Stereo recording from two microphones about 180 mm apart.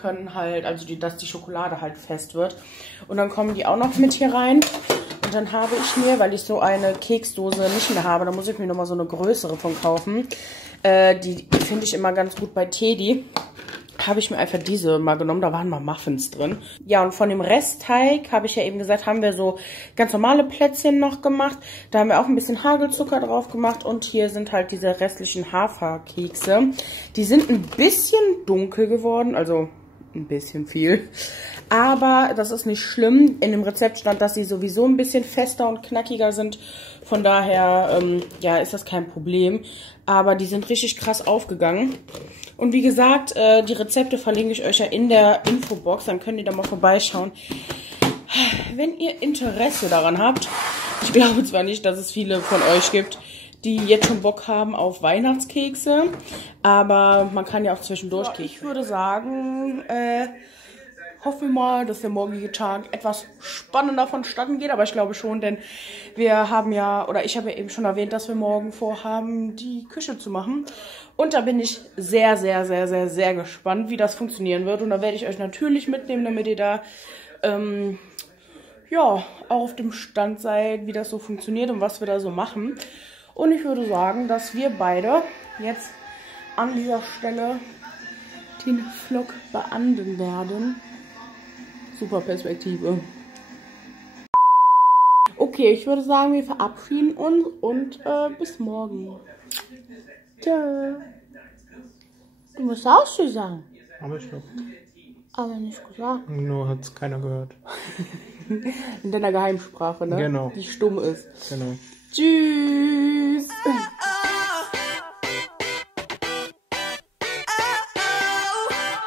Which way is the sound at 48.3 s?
35° left (ahead or behind).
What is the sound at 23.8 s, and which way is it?
Speech, 20° left (ahead or behind).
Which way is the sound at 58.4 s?
Centre (ahead or behind).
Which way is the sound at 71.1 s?
5° right (ahead or behind).